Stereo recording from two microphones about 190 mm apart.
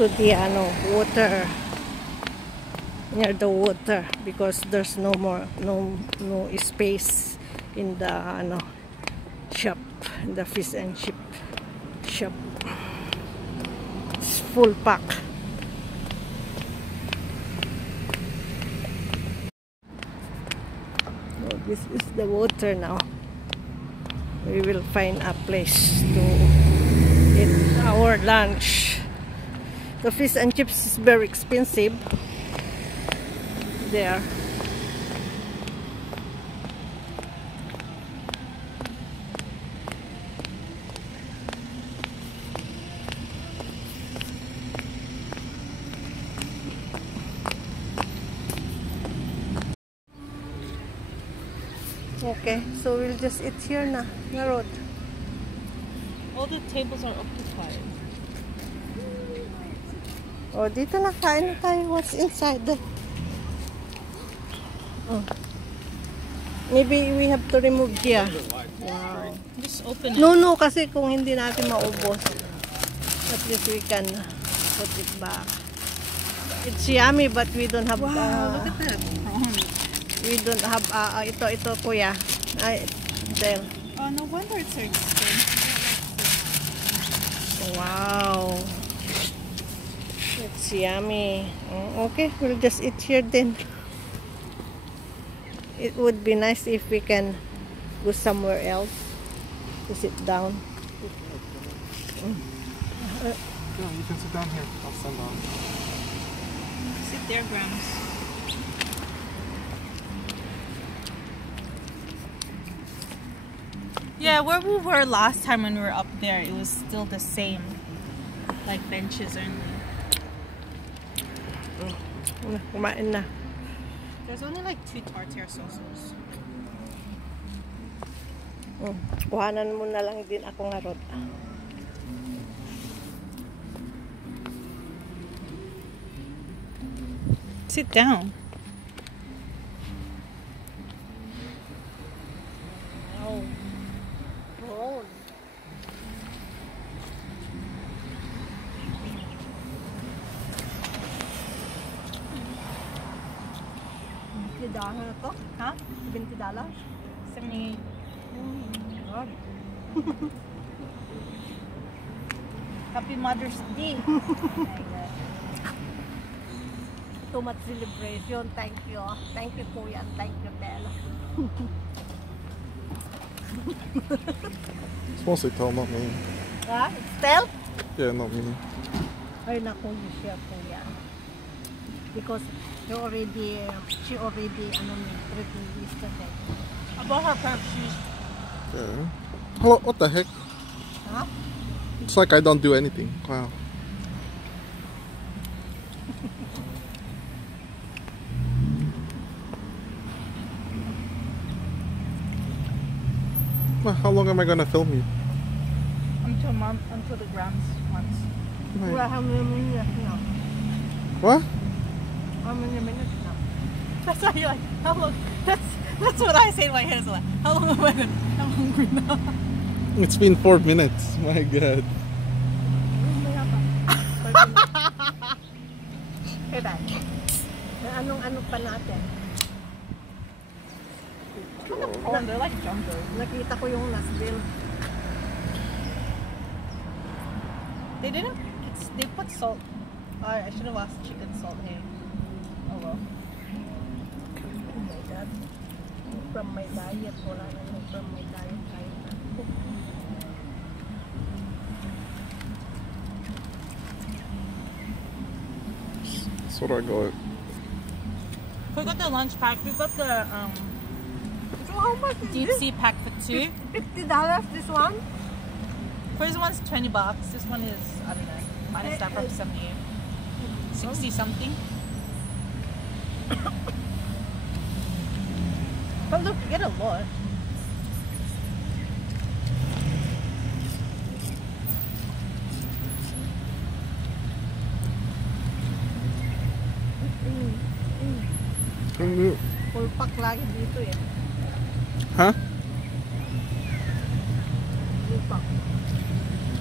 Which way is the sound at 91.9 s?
5° right (ahead or behind).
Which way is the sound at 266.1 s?
20° right (ahead or behind).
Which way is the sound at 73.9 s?
5° left (ahead or behind).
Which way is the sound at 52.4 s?
5° right (ahead or behind).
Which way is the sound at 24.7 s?
5° right (ahead or behind).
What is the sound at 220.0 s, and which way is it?
Speech, 30° left (ahead or behind).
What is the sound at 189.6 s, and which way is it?
Speech, 30° left (ahead or behind).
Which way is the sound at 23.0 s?
10° right (ahead or behind).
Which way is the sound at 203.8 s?
25° left (ahead or behind).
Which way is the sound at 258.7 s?
20° right (ahead or behind).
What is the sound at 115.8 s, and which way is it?
A woman's voice, 30° right (ahead or behind).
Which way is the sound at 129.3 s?
5° left (ahead or behind).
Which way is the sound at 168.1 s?
10° left (ahead or behind).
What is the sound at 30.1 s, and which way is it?
Speech, centre (ahead or behind).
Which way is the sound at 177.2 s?
15° left (ahead or behind).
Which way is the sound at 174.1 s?
10° left (ahead or behind).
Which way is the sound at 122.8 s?
5° right (ahead or behind).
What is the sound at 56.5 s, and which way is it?
Speech, 35° left (ahead or behind).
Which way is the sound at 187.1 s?
25° right (ahead or behind).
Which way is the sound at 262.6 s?
25° right (ahead or behind).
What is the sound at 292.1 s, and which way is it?
Speech, 20° left (ahead or behind).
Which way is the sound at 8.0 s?
Centre (ahead or behind).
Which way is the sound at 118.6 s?
45° left (ahead or behind).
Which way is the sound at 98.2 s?
10° right (ahead or behind).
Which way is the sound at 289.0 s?
10° left (ahead or behind).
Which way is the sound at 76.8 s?
Centre (ahead or behind).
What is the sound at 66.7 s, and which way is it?
A child's voice, 15° right (ahead or behind).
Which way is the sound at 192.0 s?
30° left (ahead or behind).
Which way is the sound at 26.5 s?
60° right (ahead or behind).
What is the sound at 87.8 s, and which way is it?
Speech, centre (ahead or behind).